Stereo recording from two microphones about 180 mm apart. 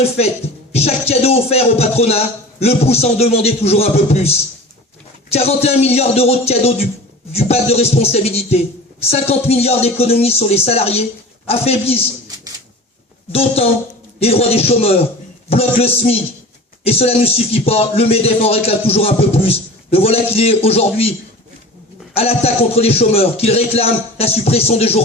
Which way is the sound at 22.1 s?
35° left (ahead or behind).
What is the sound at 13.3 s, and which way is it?
Speech, 35° left (ahead or behind).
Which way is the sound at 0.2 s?
35° left (ahead or behind).